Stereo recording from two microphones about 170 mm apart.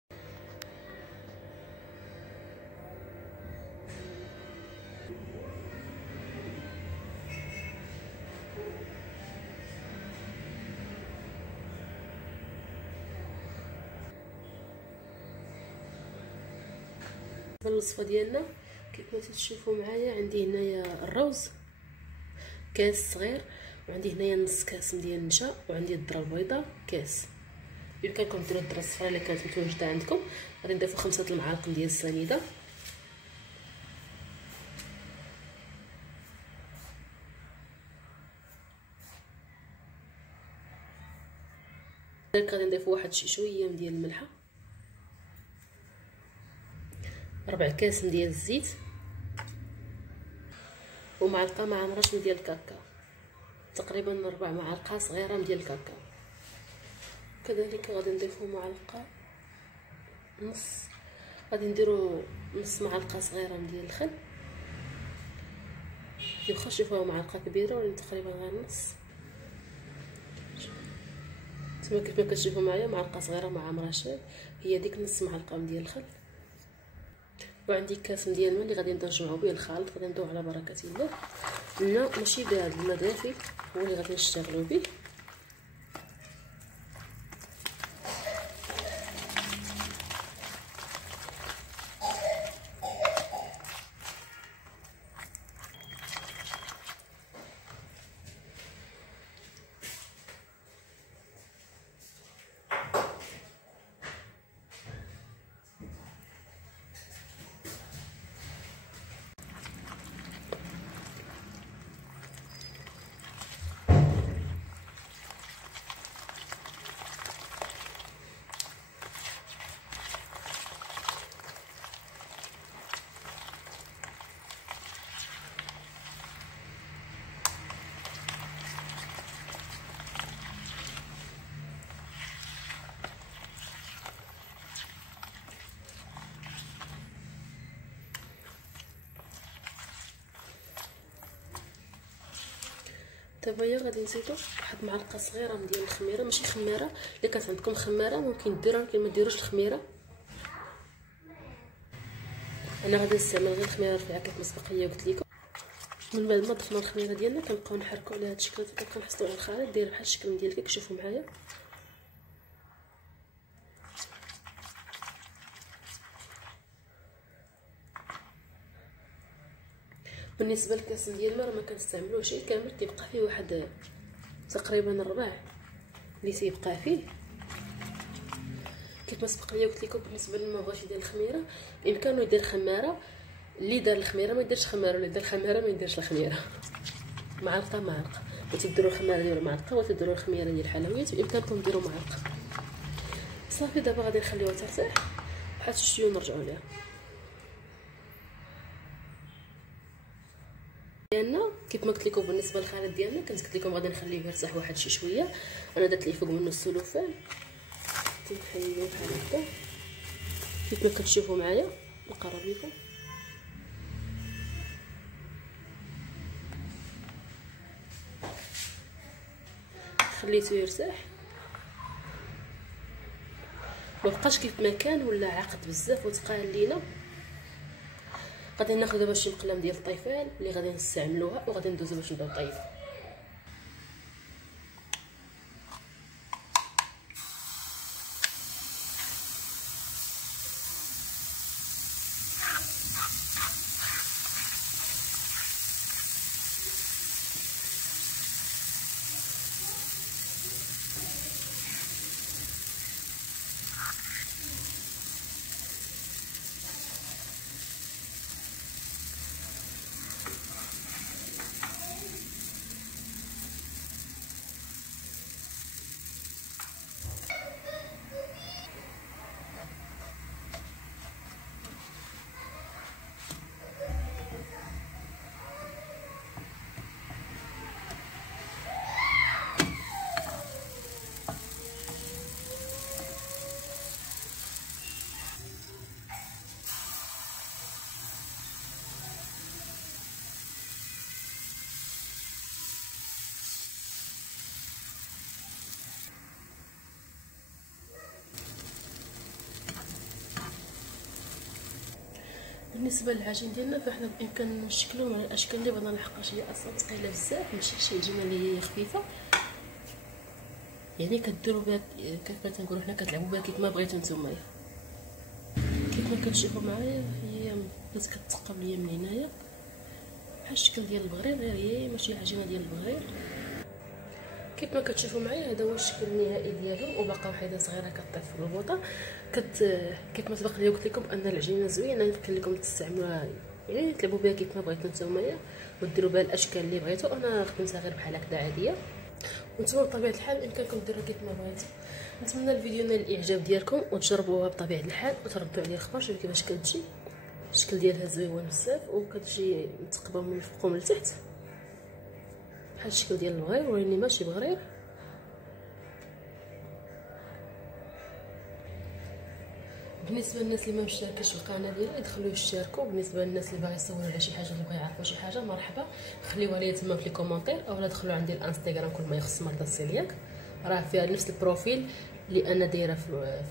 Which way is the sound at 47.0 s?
45° right (ahead or behind).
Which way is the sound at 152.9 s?
40° right (ahead or behind).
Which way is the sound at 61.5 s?
35° right (ahead or behind).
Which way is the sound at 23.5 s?
45° right (ahead or behind).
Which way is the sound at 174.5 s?
20° right (ahead or behind).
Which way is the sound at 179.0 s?
30° right (ahead or behind).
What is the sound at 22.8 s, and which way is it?
Speech, 50° right (ahead or behind).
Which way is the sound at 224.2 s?
35° right (ahead or behind).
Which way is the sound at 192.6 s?
20° right (ahead or behind).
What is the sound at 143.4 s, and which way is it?
Speech, 40° right (ahead or behind).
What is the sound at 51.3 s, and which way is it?
Speech, 45° right (ahead or behind).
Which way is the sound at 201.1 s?
40° right (ahead or behind).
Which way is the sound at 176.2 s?
40° right (ahead or behind).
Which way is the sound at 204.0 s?
45° right (ahead or behind).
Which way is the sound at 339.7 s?
15° right (ahead or behind).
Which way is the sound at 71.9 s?
35° right (ahead or behind).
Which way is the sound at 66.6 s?
35° right (ahead or behind).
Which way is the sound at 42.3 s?
35° right (ahead or behind).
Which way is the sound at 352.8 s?
20° right (ahead or behind).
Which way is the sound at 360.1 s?
25° right (ahead or behind).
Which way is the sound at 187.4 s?
25° right (ahead or behind).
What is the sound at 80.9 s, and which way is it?
Speech, centre (ahead or behind).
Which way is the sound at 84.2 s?
35° right (ahead or behind).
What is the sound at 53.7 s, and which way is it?
A woman's voice, 35° right (ahead or behind).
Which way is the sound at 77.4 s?
35° right (ahead or behind).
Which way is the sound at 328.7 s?
10° right (ahead or behind).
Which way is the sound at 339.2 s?
25° right (ahead or behind).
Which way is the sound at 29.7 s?
45° right (ahead or behind).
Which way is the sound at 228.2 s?
30° right (ahead or behind).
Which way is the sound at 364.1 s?
25° right (ahead or behind).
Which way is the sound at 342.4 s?
20° right (ahead or behind).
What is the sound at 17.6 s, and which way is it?
Speech, 45° right (ahead or behind).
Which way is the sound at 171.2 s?
30° right (ahead or behind).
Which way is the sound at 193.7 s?
40° right (ahead or behind).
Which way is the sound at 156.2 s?
35° right (ahead or behind).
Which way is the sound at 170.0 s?
40° right (ahead or behind).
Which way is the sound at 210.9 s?
30° right (ahead or behind).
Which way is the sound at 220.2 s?
40° right (ahead or behind).